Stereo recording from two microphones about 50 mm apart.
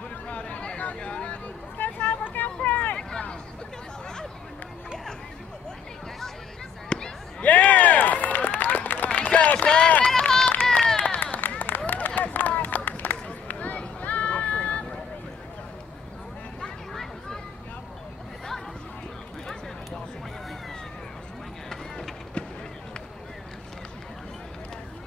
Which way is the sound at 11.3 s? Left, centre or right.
Left.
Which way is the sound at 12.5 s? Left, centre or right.
Left.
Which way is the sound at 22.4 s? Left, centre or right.
Left.